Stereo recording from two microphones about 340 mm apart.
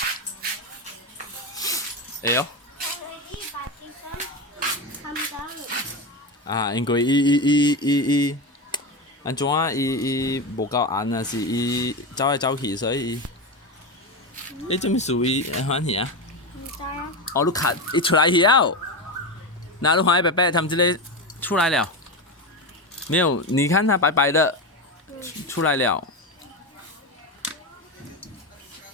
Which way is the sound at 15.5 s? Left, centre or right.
Left.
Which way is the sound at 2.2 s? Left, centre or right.
Centre.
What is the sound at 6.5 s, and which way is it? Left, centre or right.
Speech, centre.